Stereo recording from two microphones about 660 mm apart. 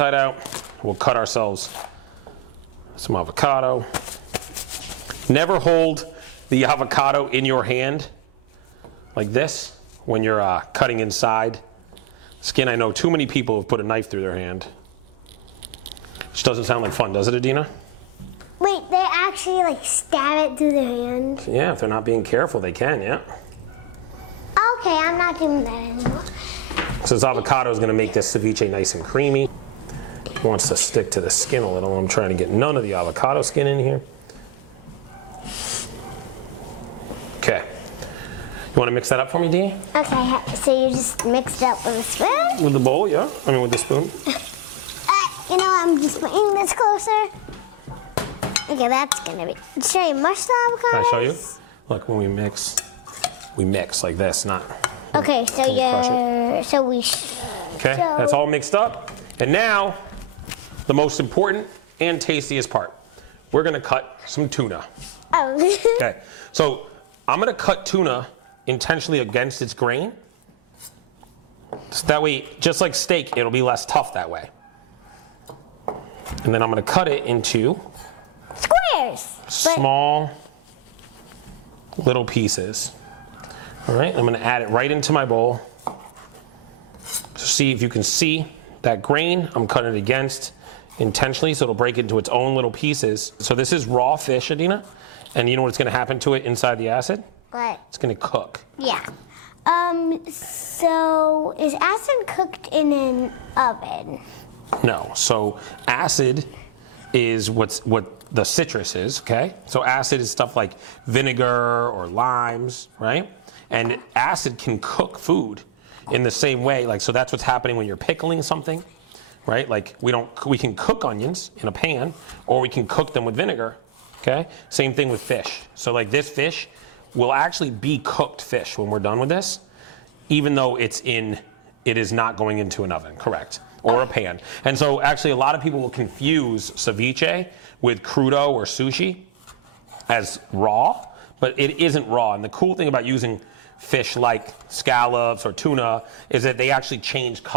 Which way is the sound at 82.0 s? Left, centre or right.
Right.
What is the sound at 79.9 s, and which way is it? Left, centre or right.
Speech, right.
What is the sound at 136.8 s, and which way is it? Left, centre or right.
Speech, right.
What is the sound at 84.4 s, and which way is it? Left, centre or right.
Speech, right.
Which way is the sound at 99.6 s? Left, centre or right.
Left.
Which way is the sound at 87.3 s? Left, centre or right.
Right.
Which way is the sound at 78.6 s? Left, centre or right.
Left.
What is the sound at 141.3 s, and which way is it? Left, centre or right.
Speech, right.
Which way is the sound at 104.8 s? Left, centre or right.
Right.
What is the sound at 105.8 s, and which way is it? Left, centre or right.
Speech, right.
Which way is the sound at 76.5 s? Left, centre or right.
Right.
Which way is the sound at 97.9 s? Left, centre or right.
Right.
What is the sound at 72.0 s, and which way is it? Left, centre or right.
A man's voice, right.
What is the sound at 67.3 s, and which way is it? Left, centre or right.
A man's voice, right.